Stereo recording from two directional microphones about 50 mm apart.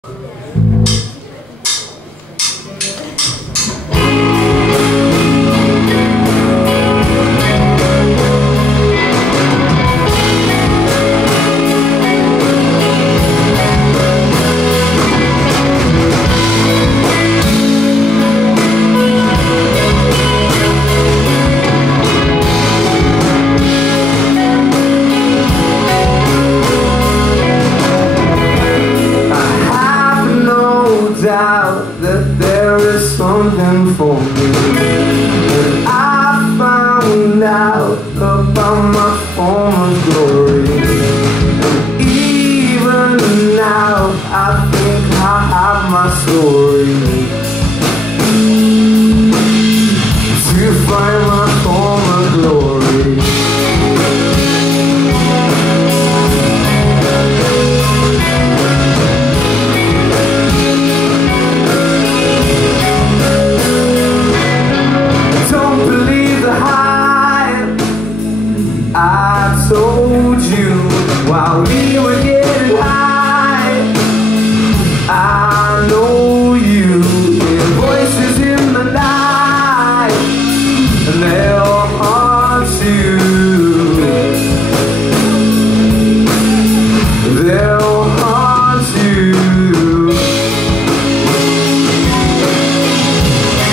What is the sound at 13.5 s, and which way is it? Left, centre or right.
Music, centre.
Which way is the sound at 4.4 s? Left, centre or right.
Centre.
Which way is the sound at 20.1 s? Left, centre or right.
Centre.